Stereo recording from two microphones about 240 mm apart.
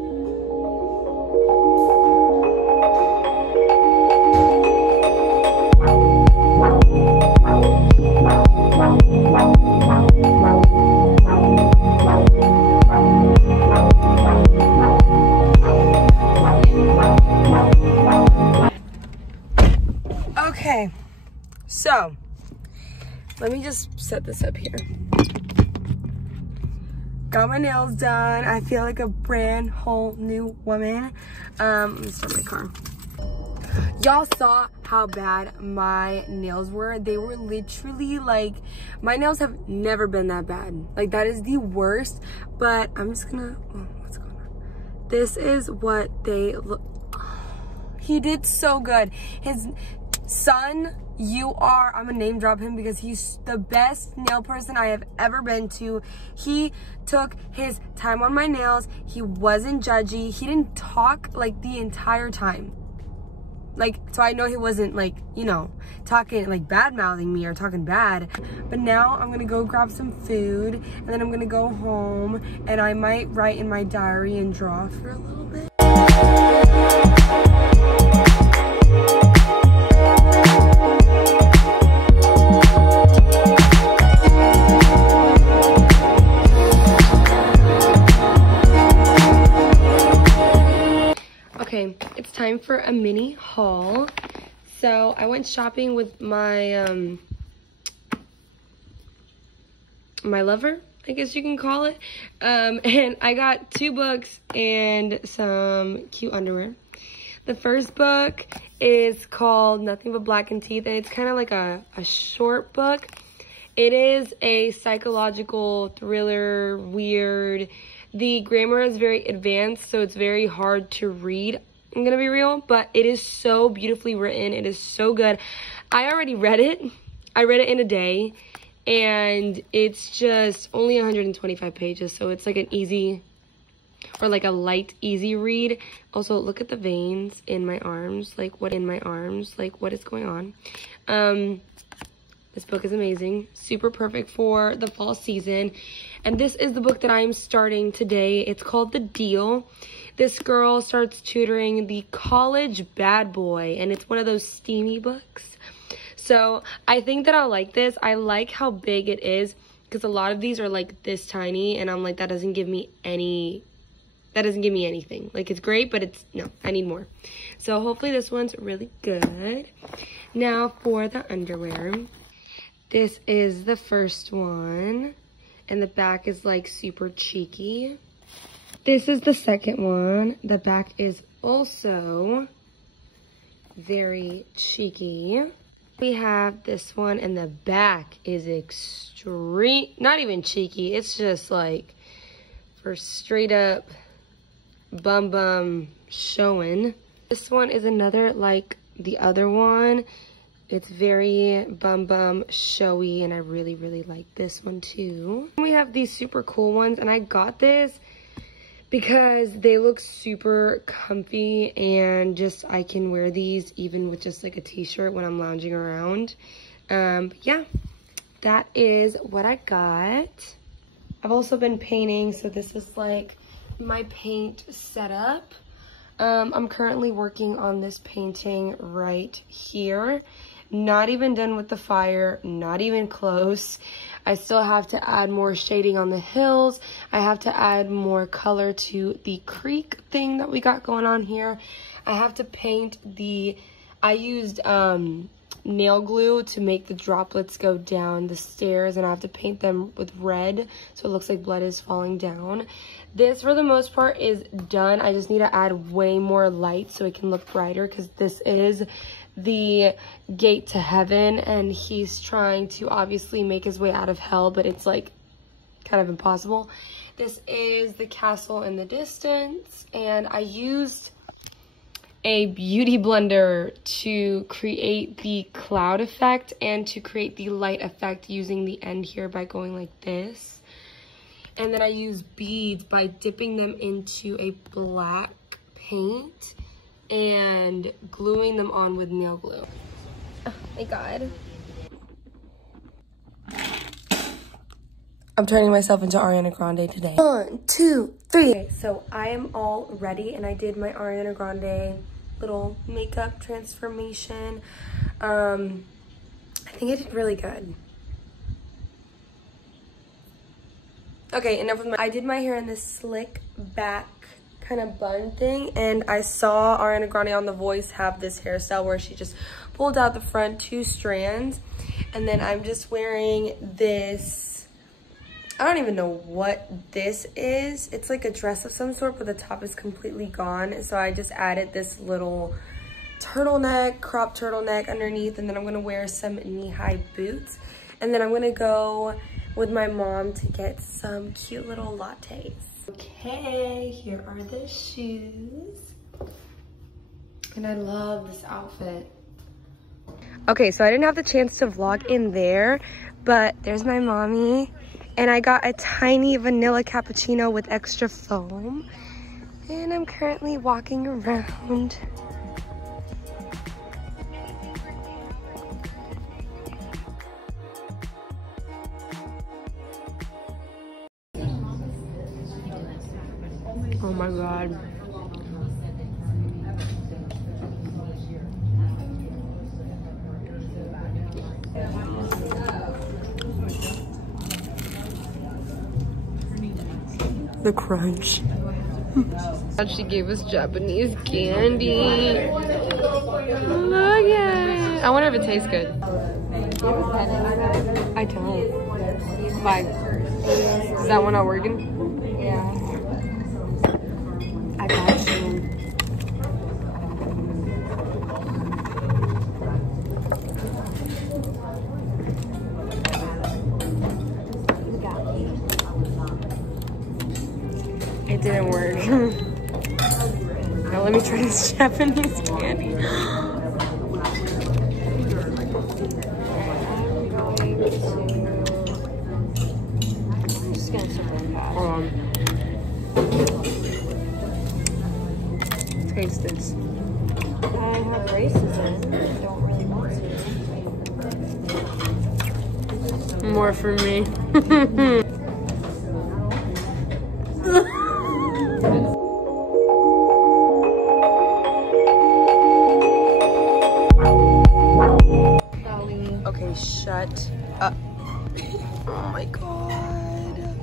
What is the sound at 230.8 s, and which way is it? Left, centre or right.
Speech, centre.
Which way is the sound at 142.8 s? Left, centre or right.
Centre.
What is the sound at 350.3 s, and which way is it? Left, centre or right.
Speech, centre.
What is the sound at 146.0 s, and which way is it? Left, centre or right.
A woman's voice, centre.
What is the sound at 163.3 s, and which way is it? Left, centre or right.
Speech, left.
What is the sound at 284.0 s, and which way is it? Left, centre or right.
Speech, centre.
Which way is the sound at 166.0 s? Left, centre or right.
Centre.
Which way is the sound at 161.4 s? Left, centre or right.
Centre.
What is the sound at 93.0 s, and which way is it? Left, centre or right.
Speech, centre.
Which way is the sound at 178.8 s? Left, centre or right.
Centre.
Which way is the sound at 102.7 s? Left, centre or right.
Centre.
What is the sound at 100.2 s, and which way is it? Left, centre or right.
Speech, centre.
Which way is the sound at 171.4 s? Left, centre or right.
Centre.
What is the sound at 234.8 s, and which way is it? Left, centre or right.
Speech, centre.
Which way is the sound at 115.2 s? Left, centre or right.
Centre.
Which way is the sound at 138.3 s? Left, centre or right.
Centre.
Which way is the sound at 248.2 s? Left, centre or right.
Centre.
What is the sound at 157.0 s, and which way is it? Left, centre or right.
A woman's voice, centre.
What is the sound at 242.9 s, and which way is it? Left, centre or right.
Speech, centre.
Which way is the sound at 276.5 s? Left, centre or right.
Centre.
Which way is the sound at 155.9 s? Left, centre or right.
Centre.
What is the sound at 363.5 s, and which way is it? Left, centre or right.
Music, centre.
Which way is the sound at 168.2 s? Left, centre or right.
Centre.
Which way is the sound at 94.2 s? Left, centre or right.
Centre.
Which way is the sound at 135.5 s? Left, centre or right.
Centre.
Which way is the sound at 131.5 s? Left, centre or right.
Centre.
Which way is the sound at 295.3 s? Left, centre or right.
Centre.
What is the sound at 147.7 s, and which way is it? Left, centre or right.
Speech, centre.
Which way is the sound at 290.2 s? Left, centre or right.
Centre.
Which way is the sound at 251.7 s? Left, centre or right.
Right.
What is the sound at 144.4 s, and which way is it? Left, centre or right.
Speech, left.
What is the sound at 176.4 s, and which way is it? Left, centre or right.
Speech, centre.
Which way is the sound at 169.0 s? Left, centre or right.
Centre.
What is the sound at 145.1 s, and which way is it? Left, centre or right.
Speech, centre.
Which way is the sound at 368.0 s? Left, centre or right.
Centre.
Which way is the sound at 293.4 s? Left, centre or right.
Right.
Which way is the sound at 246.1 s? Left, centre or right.
Centre.